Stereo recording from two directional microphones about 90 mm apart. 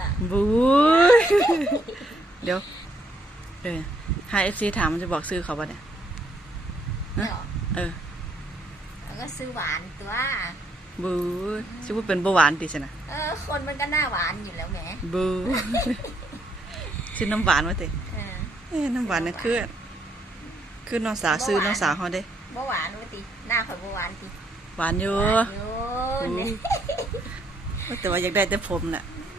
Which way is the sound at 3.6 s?
10° left (ahead or behind).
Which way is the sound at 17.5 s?
Centre (ahead or behind).